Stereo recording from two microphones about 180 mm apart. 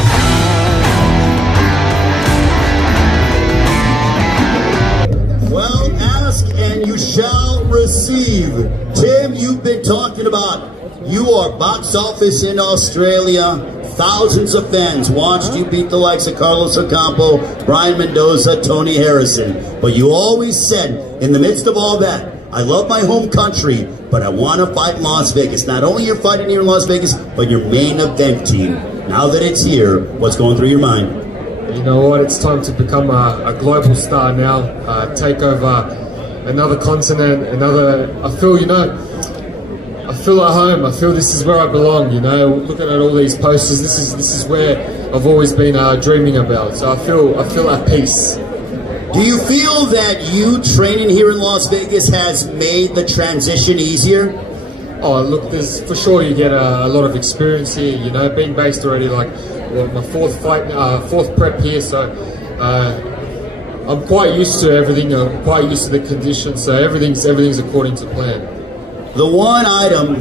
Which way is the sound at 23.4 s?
25° right (ahead or behind).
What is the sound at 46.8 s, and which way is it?
A man's voice, 25° right (ahead or behind).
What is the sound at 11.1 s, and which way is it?
A man's voice, 25° right (ahead or behind).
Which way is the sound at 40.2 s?
25° right (ahead or behind).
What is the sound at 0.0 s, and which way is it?
Music, centre (ahead or behind).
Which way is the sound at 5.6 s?
25° right (ahead or behind).